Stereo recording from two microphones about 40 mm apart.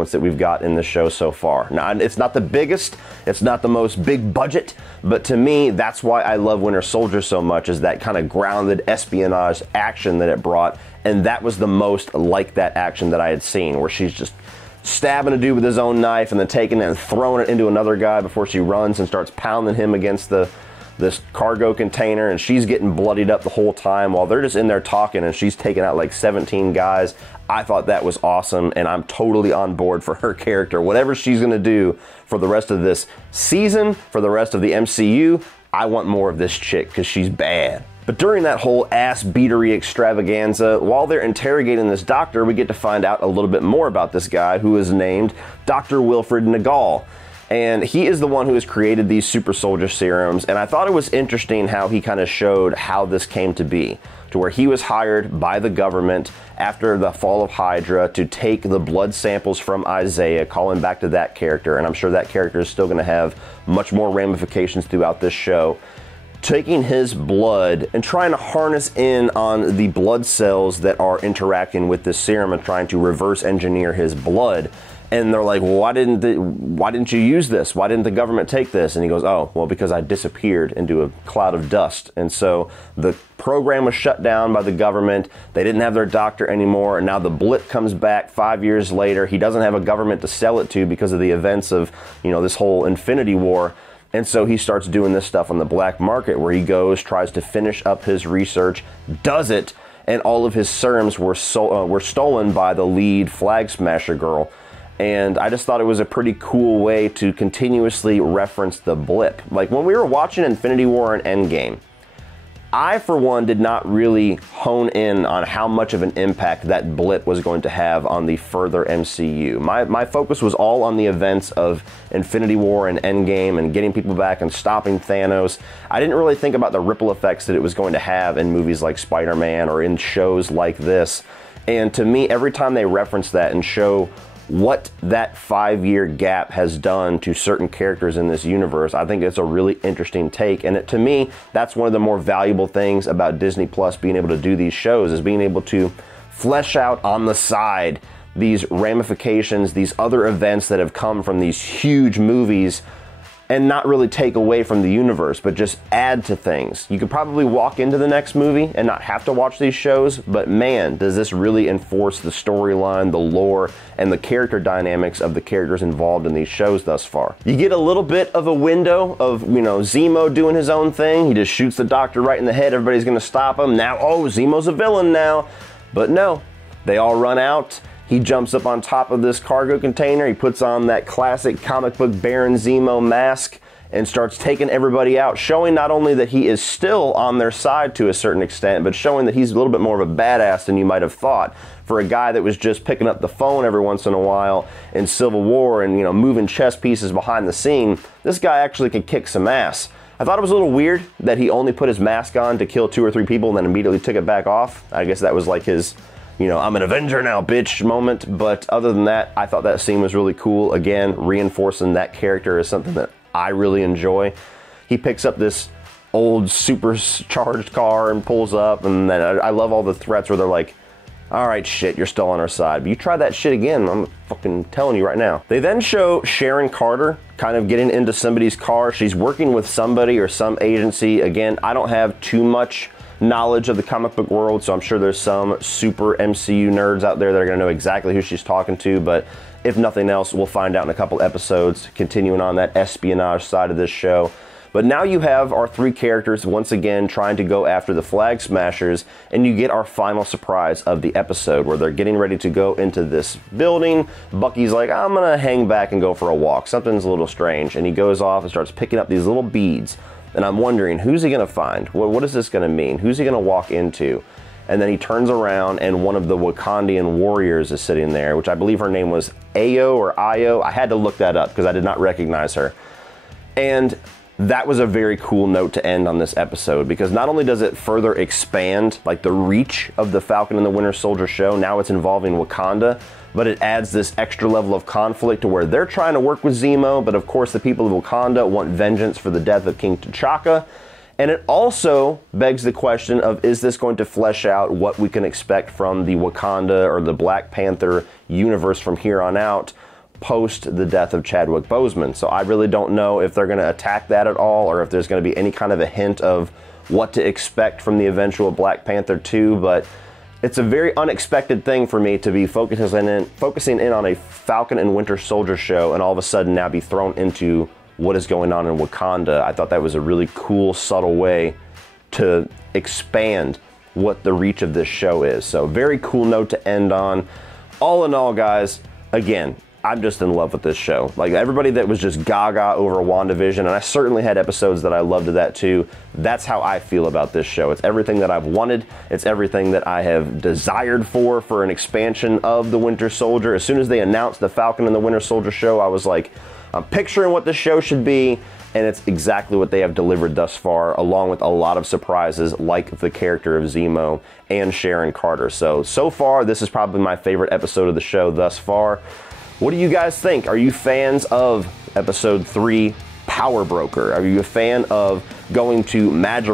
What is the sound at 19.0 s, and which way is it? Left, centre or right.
Speech, left.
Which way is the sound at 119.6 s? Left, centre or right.
Centre.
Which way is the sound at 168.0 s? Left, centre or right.
Left.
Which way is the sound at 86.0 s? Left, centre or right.
Centre.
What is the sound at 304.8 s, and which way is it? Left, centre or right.
Speech, centre.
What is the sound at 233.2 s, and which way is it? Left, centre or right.
Speech, centre.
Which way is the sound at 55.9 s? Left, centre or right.
Centre.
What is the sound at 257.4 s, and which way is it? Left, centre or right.
Speech, left.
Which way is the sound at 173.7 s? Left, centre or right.
Centre.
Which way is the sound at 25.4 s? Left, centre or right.
Centre.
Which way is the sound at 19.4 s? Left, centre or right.
Centre.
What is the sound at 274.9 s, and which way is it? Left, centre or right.
Speech, left.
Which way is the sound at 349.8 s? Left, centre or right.
Centre.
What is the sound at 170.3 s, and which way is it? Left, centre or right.
Speech, centre.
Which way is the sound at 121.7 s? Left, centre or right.
Centre.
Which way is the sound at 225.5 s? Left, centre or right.
Right.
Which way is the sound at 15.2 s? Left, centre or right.
Right.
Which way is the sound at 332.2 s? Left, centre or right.
Centre.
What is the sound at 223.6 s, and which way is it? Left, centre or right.
Speech, centre.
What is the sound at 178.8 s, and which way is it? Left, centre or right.
Speech, centre.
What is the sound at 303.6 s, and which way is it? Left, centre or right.
Speech, centre.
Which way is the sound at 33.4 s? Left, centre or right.
Left.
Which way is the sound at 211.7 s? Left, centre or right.
Centre.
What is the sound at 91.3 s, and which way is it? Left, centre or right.
Speech, centre.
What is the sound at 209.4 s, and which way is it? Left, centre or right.
Speech, right.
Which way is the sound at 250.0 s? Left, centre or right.
Right.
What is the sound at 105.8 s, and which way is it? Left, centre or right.
Speech, right.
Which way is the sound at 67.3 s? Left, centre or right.
Centre.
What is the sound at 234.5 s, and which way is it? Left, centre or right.
Speech, centre.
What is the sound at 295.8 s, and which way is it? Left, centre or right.
Speech, centre.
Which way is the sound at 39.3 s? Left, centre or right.
Centre.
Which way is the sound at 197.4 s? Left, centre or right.
Centre.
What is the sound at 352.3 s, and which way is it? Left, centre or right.
Speech, centre.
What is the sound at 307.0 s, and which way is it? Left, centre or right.
Speech, centre.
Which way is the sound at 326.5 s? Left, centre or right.
Centre.